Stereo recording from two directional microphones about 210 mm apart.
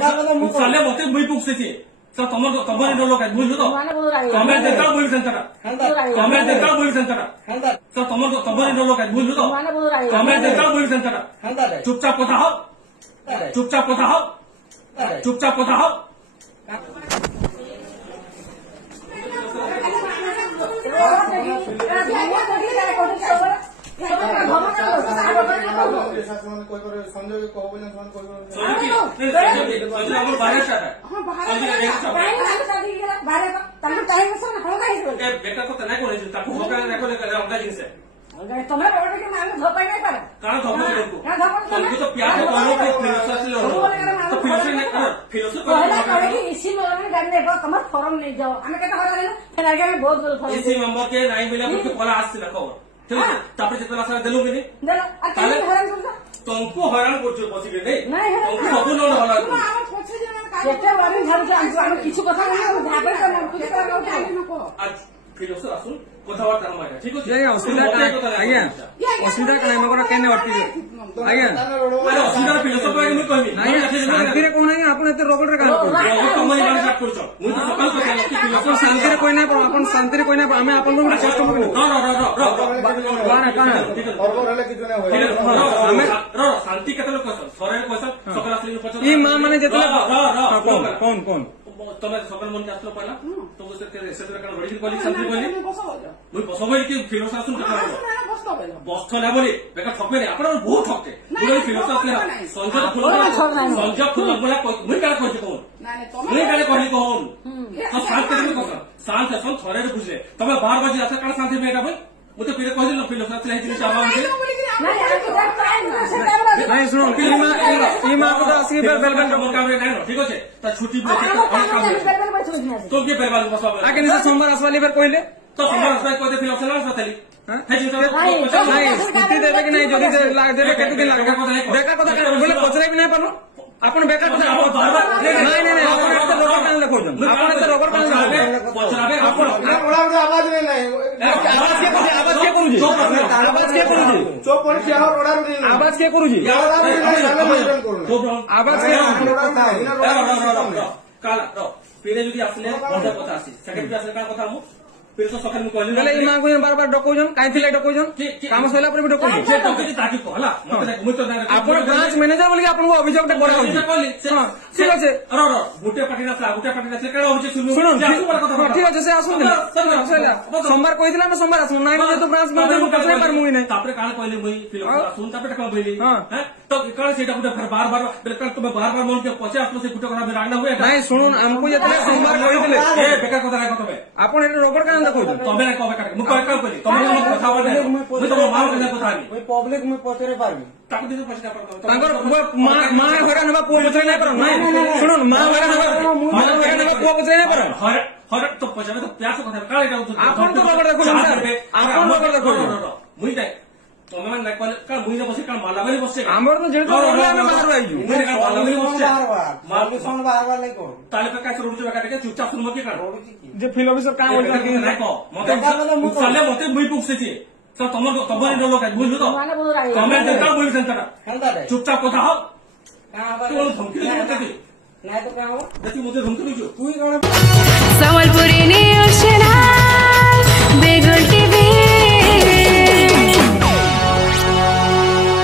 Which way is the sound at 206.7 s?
35° left (ahead or behind).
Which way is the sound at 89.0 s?
45° left (ahead or behind).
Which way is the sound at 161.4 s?
50° left (ahead or behind).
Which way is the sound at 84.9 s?
45° left (ahead or behind).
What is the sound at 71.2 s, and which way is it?
Speech, 55° left (ahead or behind).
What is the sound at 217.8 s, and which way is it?
A man's voice, 10° left (ahead or behind).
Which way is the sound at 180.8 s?
50° left (ahead or behind).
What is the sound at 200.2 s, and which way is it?
A man's voice, 55° left (ahead or behind).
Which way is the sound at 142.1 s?
45° left (ahead or behind).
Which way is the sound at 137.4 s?
50° left (ahead or behind).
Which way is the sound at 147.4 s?
15° left (ahead or behind).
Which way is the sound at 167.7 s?
50° left (ahead or behind).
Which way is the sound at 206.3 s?
50° left (ahead or behind).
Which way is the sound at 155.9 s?
50° left (ahead or behind).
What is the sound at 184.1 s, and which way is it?
A man's voice, 55° left (ahead or behind).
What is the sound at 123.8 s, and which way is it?
A man's voice, 55° left (ahead or behind).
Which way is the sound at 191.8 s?
50° left (ahead or behind).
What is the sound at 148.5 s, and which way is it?
A man's voice, 45° left (ahead or behind).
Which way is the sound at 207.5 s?
50° left (ahead or behind).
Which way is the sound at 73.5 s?
55° left (ahead or behind).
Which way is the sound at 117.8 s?
55° left (ahead or behind).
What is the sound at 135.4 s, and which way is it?
A man's voice, 50° left (ahead or behind).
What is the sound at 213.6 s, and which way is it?
A man's voice, 35° left (ahead or behind).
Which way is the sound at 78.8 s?
50° left (ahead or behind).